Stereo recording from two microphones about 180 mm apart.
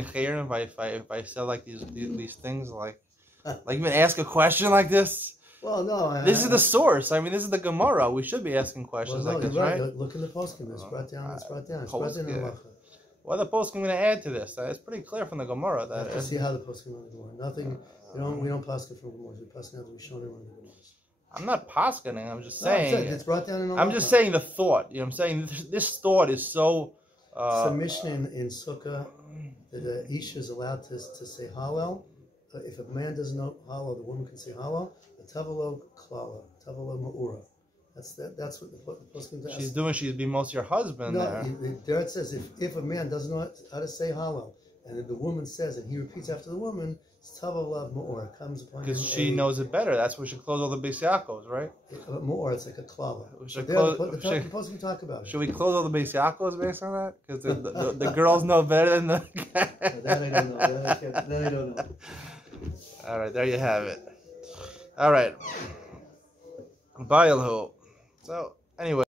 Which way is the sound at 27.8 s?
25° left (ahead or behind).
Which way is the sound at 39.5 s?
10° right (ahead or behind).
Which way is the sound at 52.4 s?
20° left (ahead or behind).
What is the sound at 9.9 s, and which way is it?
A man's voice, 20° left (ahead or behind).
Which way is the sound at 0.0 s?
5° right (ahead or behind).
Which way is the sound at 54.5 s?
20° left (ahead or behind).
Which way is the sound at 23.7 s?
10° right (ahead or behind).